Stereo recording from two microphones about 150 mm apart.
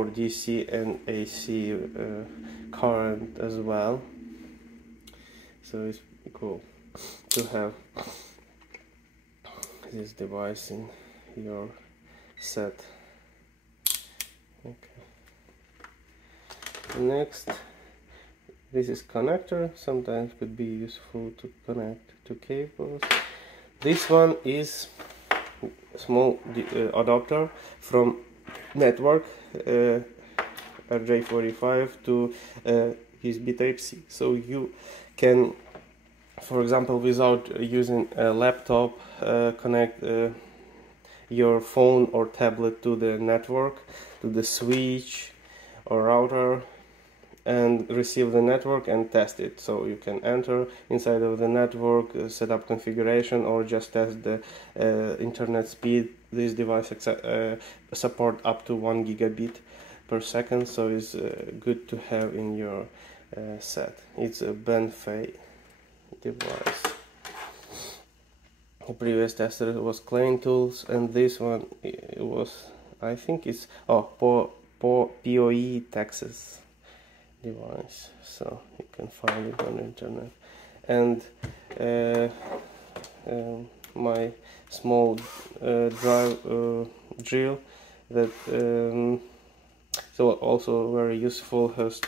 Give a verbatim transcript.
D C and A C uh, current as well, so it's cool to have this device in your set. Okay. Next, this is connector. Sometimes could be useful to connect to cables. This one is a small uh, adapter from network uh, R J forty-five to uh, U S B Type C. So you can, for example, without using a laptop, uh, connect uh, your phone or tablet to the network, to the switch or router, and receive the network and test it. So you can enter inside of the network, uh, set up configuration, or just test the uh, internet speed. This device uh, support up to one gigabit per second, so it's uh, good to have in your uh, set. It's a Benfei device. The previous tester was Klein Tools, and this one it was, I think it's oh Po Po P O E Texas device, so you can find it on the internet. And uh, um, my small uh, drive uh, drill that um, so also very useful, has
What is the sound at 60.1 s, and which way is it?
Speech, 40° right (ahead or behind).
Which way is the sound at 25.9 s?
40° right (ahead or behind).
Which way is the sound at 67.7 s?
35° right (ahead or behind).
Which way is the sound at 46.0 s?
35° right (ahead or behind).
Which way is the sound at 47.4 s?
40° right (ahead or behind).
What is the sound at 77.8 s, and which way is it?
Speech, 35° right (ahead or behind).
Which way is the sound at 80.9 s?
45° right (ahead or behind).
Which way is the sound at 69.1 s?
35° right (ahead or behind).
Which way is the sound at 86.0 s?
25° right (ahead or behind).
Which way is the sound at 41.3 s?
35° right (ahead or behind).